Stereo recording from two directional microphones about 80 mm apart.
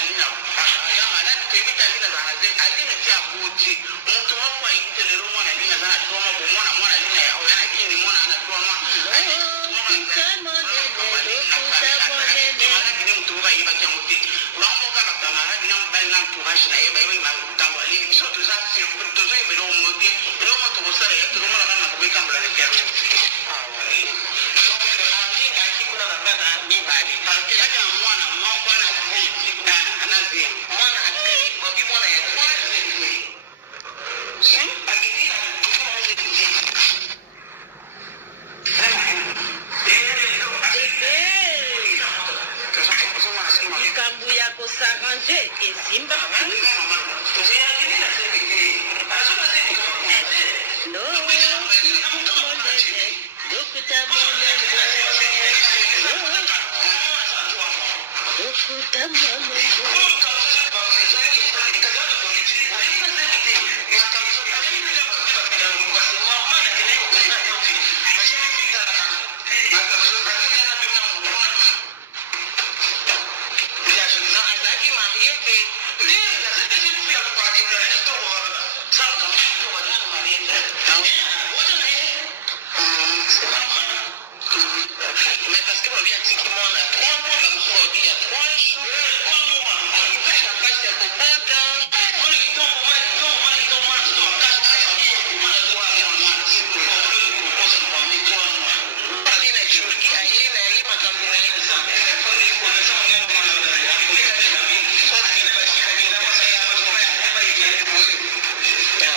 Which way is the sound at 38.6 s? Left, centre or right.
Right.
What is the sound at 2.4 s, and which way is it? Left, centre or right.
Music, right.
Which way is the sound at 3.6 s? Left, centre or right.
Right.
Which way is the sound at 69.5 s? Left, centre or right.
Right.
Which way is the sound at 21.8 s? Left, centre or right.
Right.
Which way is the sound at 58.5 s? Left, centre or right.
Right.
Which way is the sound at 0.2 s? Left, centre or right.
Right.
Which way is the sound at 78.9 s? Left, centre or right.
Right.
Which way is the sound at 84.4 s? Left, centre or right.
Right.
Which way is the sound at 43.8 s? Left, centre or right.
Right.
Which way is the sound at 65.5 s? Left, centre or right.
Right.